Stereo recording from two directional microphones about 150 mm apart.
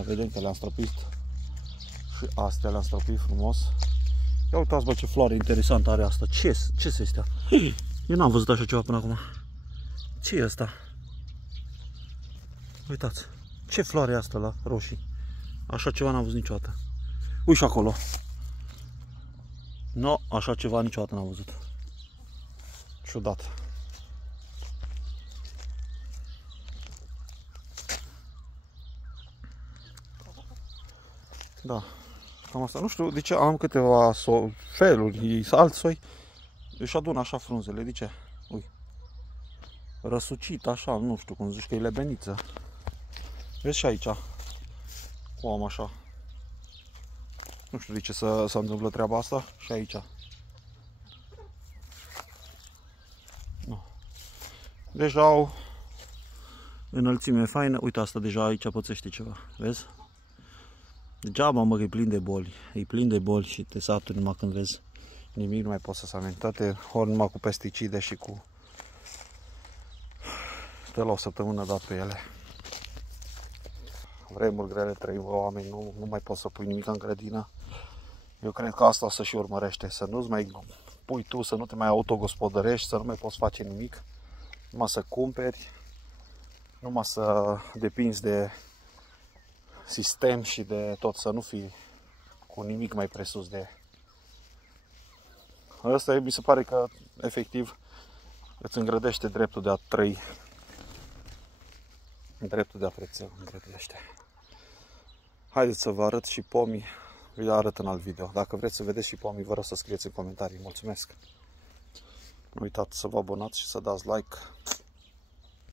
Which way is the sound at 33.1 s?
Centre (ahead or behind).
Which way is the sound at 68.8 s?
45° left (ahead or behind).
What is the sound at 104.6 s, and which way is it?
Chicken, 10° right (ahead or behind).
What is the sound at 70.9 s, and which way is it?
Speech, 15° right (ahead or behind).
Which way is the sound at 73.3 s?
40° left (ahead or behind).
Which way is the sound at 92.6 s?
35° right (ahead or behind).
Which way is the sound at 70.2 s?
15° right (ahead or behind).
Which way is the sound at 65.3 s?
40° right (ahead or behind).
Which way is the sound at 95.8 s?
25° right (ahead or behind).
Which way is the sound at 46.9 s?
45° left (ahead or behind).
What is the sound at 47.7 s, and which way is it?
Speech, 15° right (ahead or behind).